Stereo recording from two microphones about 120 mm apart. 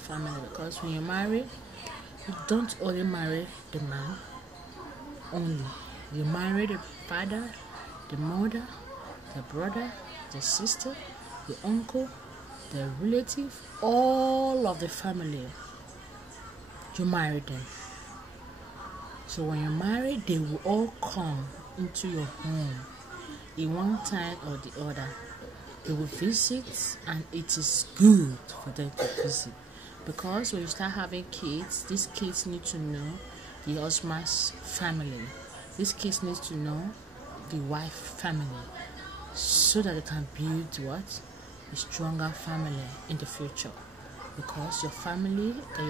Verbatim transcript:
family, because when you marry, you don't only marry the man only. You marry the father, the mother, the brother, the sister, the uncle, the relative, all of the family. You marry them. So when you marry, they will all come into your home in one time or the other. They will visit, and it is good for them to visit, because when you start having kids, these kids need to know the husband's family. These kids need to know the wife family, so that they can build what? A stronger family in the future. Because your family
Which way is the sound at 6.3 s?
10° right (ahead or behind).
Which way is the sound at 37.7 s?
10° right (ahead or behind).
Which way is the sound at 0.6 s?
10° right (ahead or behind).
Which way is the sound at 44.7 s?
10° right (ahead or behind).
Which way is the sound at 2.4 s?
10° right (ahead or behind).